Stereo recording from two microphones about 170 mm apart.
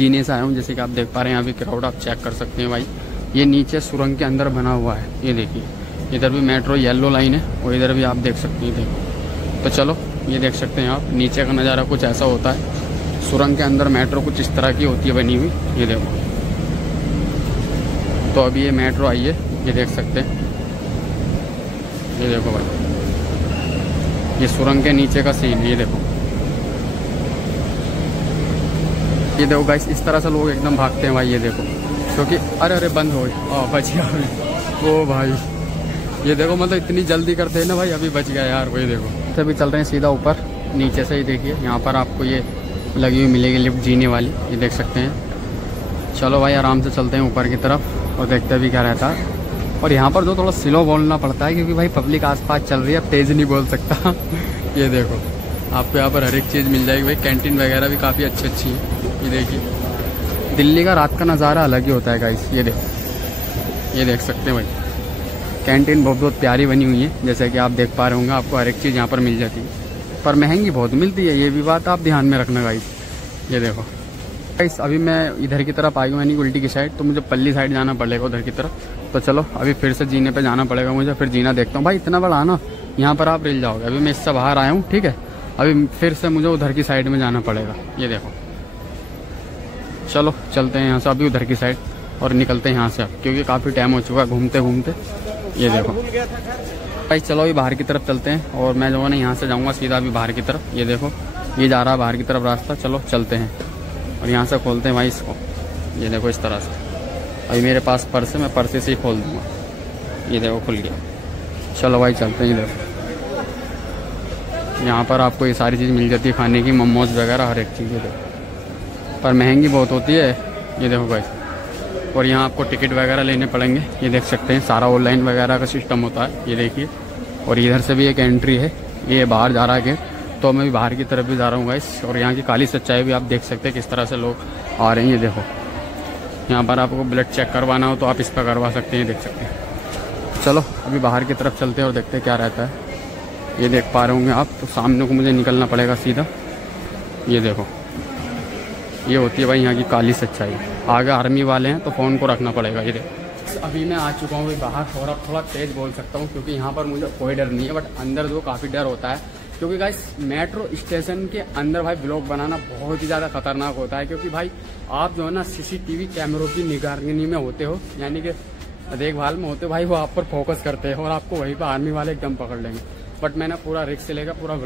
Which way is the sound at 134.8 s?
15° right (ahead or behind).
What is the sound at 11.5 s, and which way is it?
A man's voice, 5° left (ahead or behind).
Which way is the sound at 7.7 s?
10° right (ahead or behind).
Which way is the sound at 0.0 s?
10° right (ahead or behind).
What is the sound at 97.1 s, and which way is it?
Speech, 10° right (ahead or behind).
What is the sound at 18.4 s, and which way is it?
Speech, 5° right (ahead or behind).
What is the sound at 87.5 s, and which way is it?
Speech, 10° right (ahead or behind).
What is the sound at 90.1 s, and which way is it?
Speech, 10° right (ahead or behind).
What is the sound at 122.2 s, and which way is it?
Speech, 10° right (ahead or behind).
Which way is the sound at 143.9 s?
10° right (ahead or behind).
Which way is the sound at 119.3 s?
10° right (ahead or behind).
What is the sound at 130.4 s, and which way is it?
Speech, centre (ahead or behind).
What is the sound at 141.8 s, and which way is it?
Speech, 20° right (ahead or behind).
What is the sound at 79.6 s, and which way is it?
A man's voice, centre (ahead or behind).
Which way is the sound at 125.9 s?
5° right (ahead or behind).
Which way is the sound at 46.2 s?
Centre (ahead or behind).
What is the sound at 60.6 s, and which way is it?
Speech, 5° right (ahead or behind).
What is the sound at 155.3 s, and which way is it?
Speech, 5° right (ahead or behind).